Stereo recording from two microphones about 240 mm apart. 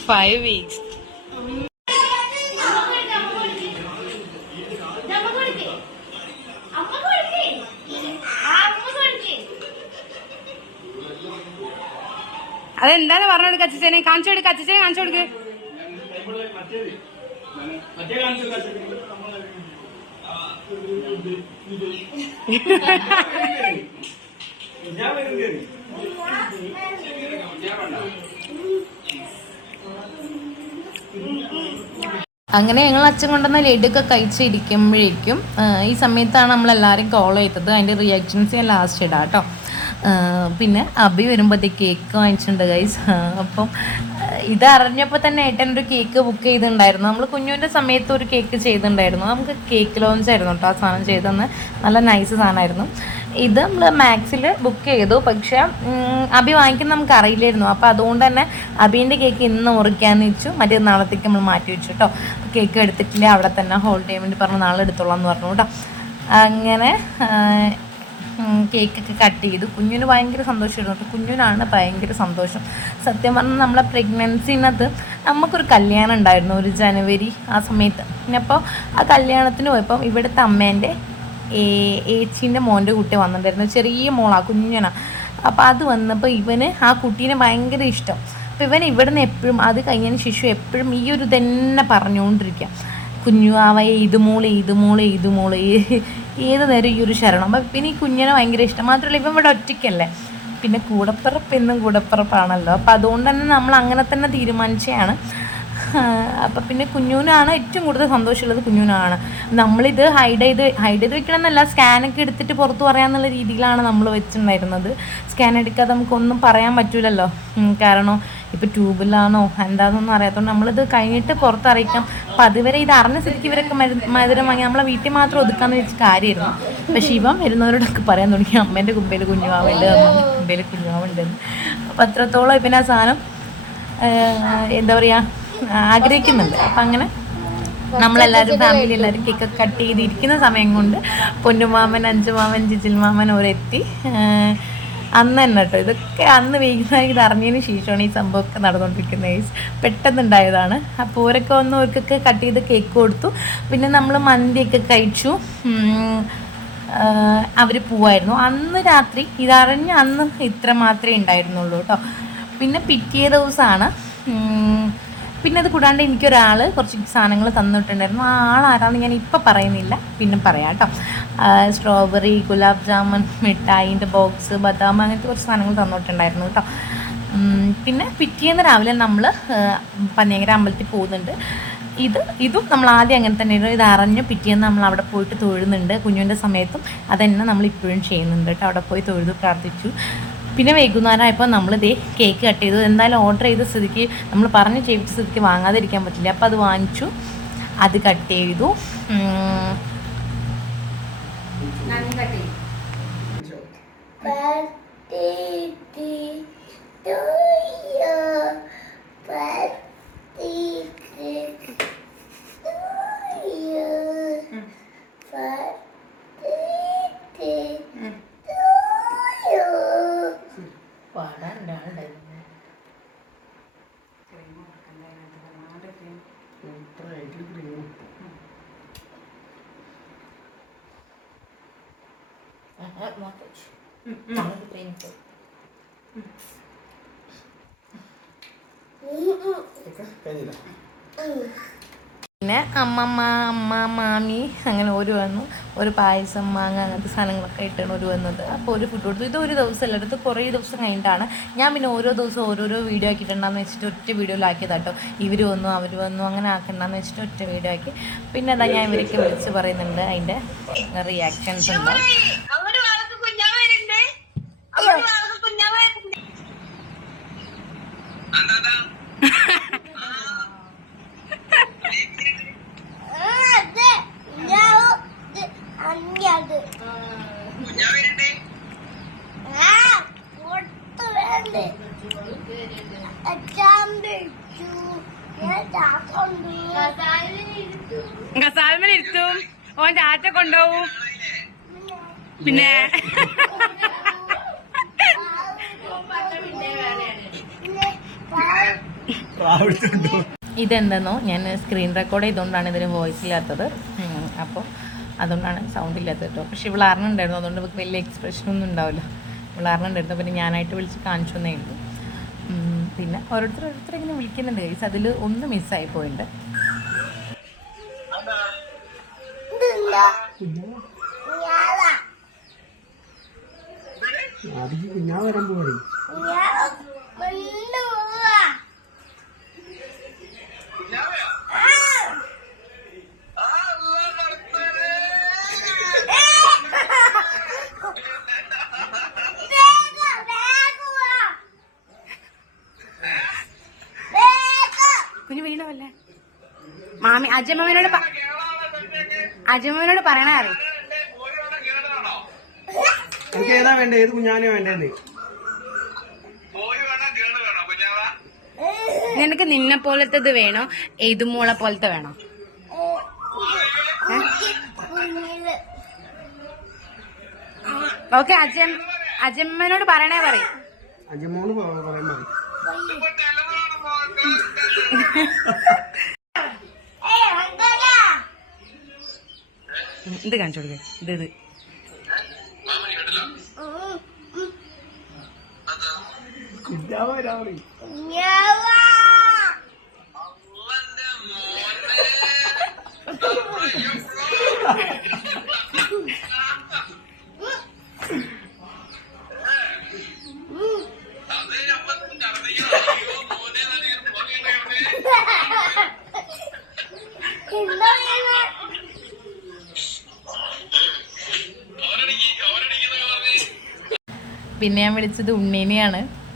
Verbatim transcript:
Five weeks. അതെന്താണ് പറഞ്ഞെടുക്ക അച്ഛനെ കാണിച്ചു കൊടുക്ക അച്ഛനെ കാണിച്ചു കൊടുക്ക്. അങ്ങനെ ഞങ്ങൾ അച്ഛൻ കൊണ്ടുവന്ന ലഡുക്കെ കഴിച്ചിരിക്കുമ്പോഴേക്കും ഈ സമയത്താണ് നമ്മളെല്ലാവരും കോൾ ചെയ്തത്. അതിൻ്റെ റിയാക്ഷൻസ് ഞാൻ ലാസ്റ്റ് ഇടാം കേട്ടോ. പിന്നെ അബി വരുമ്പോഴത്തേക്ക് കേക്ക് വാങ്ങിച്ചിട്ടുണ്ട് ഗൈസ്. അപ്പം ഇതറിഞ്ഞപ്പോൾ തന്നെ ഏട്ടൻ ഒരു കേക്ക് ബുക്ക് ചെയ്തിട്ടുണ്ടായിരുന്നു. നമ്മൾ കുഞ്ഞുവിൻ്റെ സമയത്ത് ഒരു കേക്ക് ചെയ്തിട്ടുണ്ടായിരുന്നു. നമുക്ക് കേക്ക് ലോഞ്ച് ആയിരുന്നു കേട്ടോ ആ സാധനം ചെയ്തെന്ന്. നല്ല നൈസ് സാധനമായിരുന്നു. ഇത് നമ്മൾ മാക്സിൽ ബുക്ക് ചെയ്തു. പക്ഷേ അബി വാങ്ങിക്കുന്ന നമുക്ക് അറിയില്ലായിരുന്നു. അപ്പോൾ അതുകൊണ്ട് തന്നെ അബീൻ്റെ കേക്ക് ഇന്ന് മുറിക്കാമെന്ന് വെച്ചു. മറ്റേ നാളത്തേക്ക് നമ്മൾ മാറ്റി വെച്ചു കേട്ടോ. കേക്ക് എടുത്തിട്ടില്ല, അവിടെ തന്നെ ഹോൾഡ് ചെയ്യാൻ വേണ്ടി പറഞ്ഞു. നാളെ എടുത്തോളാം എന്ന് പറഞ്ഞു കേട്ടോ. അങ്ങനെ കേക്കൊക്കെ കട്ട് ചെയ്തു. കുഞ്ഞിന് ഭയങ്കര സന്തോഷമായിരുന്നു. കുഞ്ഞിനാണ് ഭയങ്കര സന്തോഷം. സത്യം പറഞ്ഞാൽ നമ്മളെ പ്രഗ്നൻസിനകത്ത് നമുക്കൊരു കല്യാണം ഉണ്ടായിരുന്നു ഒരു ജനുവരി ആ സമയത്ത്. പിന്നെ അപ്പോൾ ആ കല്യാണത്തിന് പോയപ്പം ഇവിടുത്തെ അമ്മേൻ്റെ ഏച്ചീൻ്റെ മോൻ്റെ കുട്ടി വന്നിട്ടുണ്ടായിരുന്നു. ചെറിയ മോളാണ്, കുഞ്ഞനാണ്. അപ്പോൾ അത് വന്നപ്പോൾ ഇവന് ആ കുട്ടീനെ ഭയങ്കര ഇഷ്ടം. അപ്പോൾ ഇവൻ ഇവിടുന്ന് എപ്പോഴും അത് കഴിഞ്ഞതിന് ശേഷം എപ്പോഴും ഈ ഒരു തന്നെ പറഞ്ഞുകൊണ്ടിരിക്കുക, കുഞ്ഞു ആവയെ ഇത് മോളെ ഇത് മോളെ ഇത് മോളെ ഏത് നേരം ഈ ഒരു ശരണം. അപ്പം പിന്നെ ഈ കുഞ്ഞിനെ ഭയങ്കര ഇഷ്ടം. മാത്രമല്ല ഇവൻ ഇവിടെ ഒറ്റയ്ക്കല്ലേ, പിന്നെ കൂടപ്പിറപ്പ് എന്നും കൂടപ്പിറപ്പാണല്ലോ. അപ്പം അതുകൊണ്ട് തന്നെ നമ്മൾ അങ്ങനെ തന്നെ തീരുമാനിച്ചതാണ്. അപ്പം പിന്നെ കുഞ്ഞുവിനാണ് ഏറ്റവും കൂടുതൽ സന്തോഷമുള്ളത്. കുഞ്ഞുവിനാണ്. നമ്മളിത് ഹൈഡ് ചെയ്ത് ഹൈഡ് ചെയ്ത് വെക്കണം എന്നല്ല, സ്കാനൊക്കെ എടുത്തിട്ട് പുറത്ത് പറയാമെന്നുള്ള രീതിയിലാണ് നമ്മൾ വെച്ചിട്ടുണ്ടായിരുന്നത്. സ്കാൻ എടുക്കാതെ നമുക്കൊന്നും പറയാൻ പറ്റില്ലല്ലോ. കാരണം ഇപ്പോൾ ട്യൂബിലാണോ എന്താണെന്നൊന്നും അറിയാത്തതുകൊണ്ട് നമ്മളിത് കഴിഞ്ഞിട്ട് പുറത്തറിയിക്കാം. അപ്പം അതുവരെ ഇത് അറിഞ്ഞ സ്ഥിതിക്ക് ഇവരൊക്കെ മധുരം വാങ്ങി നമ്മളെ വീട്ടിൽ മാത്രം ഒതുക്കാമെന്ന് വെച്ച് കാര്യമായിരുന്നു. പക്ഷേ ഇവൻ വരുന്നവരോടൊക്കെ പറയാൻ തുടങ്ങി അമ്മേൻ്റെ കുമ്പയിൽ കുഞ്ഞുമാവുണ്ട്, അമ്മേൻ്റെ കുമ്പയിൽ കുഞ്ഞുമാവുണ്ടെന്ന്. അപ്പം അത്രത്തോളം ഇപ്പം ആ സാധനം എന്താ പറയുക ആഗ്രഹിക്കുന്നുണ്ട്. അപ്പം അങ്ങനെ നമ്മളെല്ലാവരും ഫാമിലി എല്ലാവരും കേക്കൊക്കെ കട്ട് ചെയ്തിരിക്കുന്ന സമയം കൊണ്ട് പൊന്നുമാമൻ അഞ്ചുമാമൻ ജിജിൽ മാമൻ ഓരെത്തി. അന്ന് തന്നെ കേട്ടോ, ഇതൊക്കെ അന്ന് വൈകുന്നേരം ഇത് അറിഞ്ഞതിന് ശേഷമാണ് ഈ സംഭവമൊക്കെ നടന്നുകൊണ്ടിരിക്കുന്നത്. പെട്ടെന്നുണ്ടായതാണ്. അപ്പോൾ ഓരൊക്കെ വന്ന് ഓർക്കൊക്കെ കട്ട് ചെയ്ത് കേക്ക് കൊടുത്തു. പിന്നെ നമ്മൾ മന്തിയൊക്കെ കഴിച്ചു. അവർ പോവായിരുന്നു അന്ന് രാത്രി. ഇതറിഞ്ഞ് അന്ന് ഇത്ര മാത്രമേ ഉണ്ടായിരുന്നുള്ളൂ കേട്ടോ. പിന്നെ പിറ്റേ ദിവസമാണ്. പിന്നെ അത് കൂടാണ്ട് എനിക്കൊരാൾ കുറച്ച് സാധനങ്ങൾ തന്നിട്ടുണ്ടായിരുന്നു. ആ ആളാരാന്ന് ഞാൻ ഇപ്പം പറയുന്നില്ല, പിന്നെ പറയാം കേട്ടോ. സ്ട്രോബെറി, ഗുലാബ് ജാമുൻ, മിഠായിൻ്റെ ബോക്സ്, ബദാം, അങ്ങനത്തെ കുറച്ച് സാധനങ്ങൾ തന്നിട്ടുണ്ടായിരുന്നു കേട്ടോ. പിന്നെ പിറ്റേന്ന് രാവിലെ നമ്മൾ പന്നിയങ്കര അമ്പലത്തിൽ പോകുന്നുണ്ട്. ഇത് ഇതും നമ്മൾ ആദ്യം അങ്ങനെ തന്നെയായിരുന്നു. ഇത് അറിഞ്ഞ് പിറ്റേന്ന് നമ്മൾ അവിടെ പോയിട്ട് തൊഴുന്നുണ്ട്. കുഞ്ഞുവിൻ്റെ സമയത്തും അതന്നെ നമ്മൾ ഇപ്പോഴും ചെയ്യുന്നുണ്ട് കേട്ടോ. അവിടെ പോയി തൊഴുതു പ്രാർത്ഥിച്ചു. പിന്നെ വൈകുന്നേരം ആയപ്പോൾ നമ്മളിതേ കേക്ക് കട്ട് ചെയ്തു. എന്തായാലും ഓർഡർ ചെയ്ത സ്ഥിതിക്ക് നമ്മൾ പറഞ്ഞ് ചെയ്യിച്ച സ്ഥിതിക്ക് വാങ്ങാതിരിക്കാൻ പറ്റില്ല. അപ്പോൾ അത് വാങ്ങിച്ചു, അത് കട്ട് ചെയ്തു. I have not touched. Mm-hmm. That is painful. പിന്നെ അമ്മമ്മ അമ്മ മാമി അങ്ങനെ ഒരു വന്നു ഒരു പായസം മാങ്ങ അങ്ങനത്തെ സാധനങ്ങളൊക്കെ ഇട്ടാണ് ഒരു വന്നത്. അപ്പോൾ ഒരു ഫുഡ് കൊടുത്തു. ഇത് ഒരു ദിവസം അല്ല, ഇത് കുറേ ദിവസം കഴിഞ്ഞിട്ടാണ്. ഞാൻ പിന്നെ ഓരോ ദിവസം ഓരോരോ വീഡിയോ ആക്കിയിട്ടുണ്ടാന്ന് വെച്ചിട്ട് ഒറ്റ വീഡിയോയിലാക്കിയത് കേട്ടോ. ഇവർ വന്നു അവർ വന്നു അങ്ങനെ ആക്കണ്ടെന്ന് വെച്ചിട്ട് ഒറ്റ വീഡിയോ ആക്കി. പിന്നെ അതാ ഞാൻ ഇവരൊക്കെ വിളിച്ച് പറയുന്നുണ്ട്, അതിൻ്റെ റിയാക്ഷൻസ് ഉണ്ട്. കസാൽമേലിരുത്തും ഓൻ ടാറ്റ കൊണ്ടുപോവും. പിന്നെ ഇതെന്തെന്നോ ഞാൻ സ്ക്രീൻ റെക്കോർഡ് ചെയ്തുകൊണ്ടാണ് ഇതിന് വോയിസ് ഇല്ലാത്തത്. അപ്പോൾ അതുകൊണ്ടാണ് സൗണ്ട് ഇല്ലാത്തത് കേട്ടോ. പക്ഷെ ഇവിടെ അറിഞ്ഞിട്ടുണ്ടായിരുന്നു, അതുകൊണ്ട് നമുക്ക് വലിയ എക്സ്പ്രഷനൊന്നും ഉണ്ടാവില്ല. ഇവിടെ അറിഞ്ഞിട്ടുണ്ടായിരുന്നു, പിന്നെ ഞാനായിട്ട് വിളിച്ച് കാണിച്ചു തന്നേ ഉള്ളൂ. പിന്നെ ഓരോരുത്തർ ഓരോരുത്തർ ഇങ്ങനെ വിളിക്കുന്നുണ്ട് ഗൈസ്. അതിൽ ഒന്ന് മിസ്സായി പോയിട്ടുണ്ട്. ഞാൻ വരാൻ പോയി കുഞ്ഞു വീണവല്ലേ. മാമി അജമ്മനോട് അജമ്മനോട് പറയണ അറി ഏതാ വേണ്ടേ, ഏത് കുഞ്ഞാനോ വേണ്ടേ? നിനക്ക് നിന്നെ പോലത്തത് വേണോ ഏതുമോളെ പോലത്തെ വേണോ? ഓക്കെ അജം അജമ്മനോട് പറയണേ പറയും. അജമ്മോട് പറയാൻ പറയും. ഇത് കാണിച്ചു കൊടുക്ക. ഇത് ഇത് പിന്നെ ഞാൻ വിളിച്ചത് ഉണ്ണീനെയാണ്.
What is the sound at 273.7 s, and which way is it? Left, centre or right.
Children playing, right.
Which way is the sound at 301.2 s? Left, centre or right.
Centre.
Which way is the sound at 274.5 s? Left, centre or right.
Right.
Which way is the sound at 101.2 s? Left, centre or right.
Centre.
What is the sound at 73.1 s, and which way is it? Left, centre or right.
A woman's voice, centre.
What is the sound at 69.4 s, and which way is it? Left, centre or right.
A woman's voice, centre.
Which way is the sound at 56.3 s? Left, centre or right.
Centre.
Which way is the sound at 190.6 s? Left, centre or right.
Centre.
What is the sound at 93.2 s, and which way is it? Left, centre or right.
A woman's voice, centre.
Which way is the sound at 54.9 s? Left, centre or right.
Centre.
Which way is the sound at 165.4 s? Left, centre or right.
Centre.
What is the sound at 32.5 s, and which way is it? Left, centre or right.
A woman's voice, centre.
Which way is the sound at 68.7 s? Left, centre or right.
Centre.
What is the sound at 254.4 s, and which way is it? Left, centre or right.
A woman's voice, centre.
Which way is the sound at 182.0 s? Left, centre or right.
Centre.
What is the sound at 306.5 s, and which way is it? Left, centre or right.
A woman's voice, centre.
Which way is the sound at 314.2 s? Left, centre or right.
Centre.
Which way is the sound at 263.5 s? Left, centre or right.
Centre.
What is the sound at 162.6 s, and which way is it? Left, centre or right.
A woman's voice, centre.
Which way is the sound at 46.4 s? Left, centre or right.
Centre.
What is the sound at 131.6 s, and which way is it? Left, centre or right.
A man's voice, centre.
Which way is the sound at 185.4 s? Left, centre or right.
Centre.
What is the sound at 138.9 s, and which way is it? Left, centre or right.
A woman's voice, centre.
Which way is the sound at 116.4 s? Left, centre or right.
Centre.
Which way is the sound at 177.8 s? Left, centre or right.
Centre.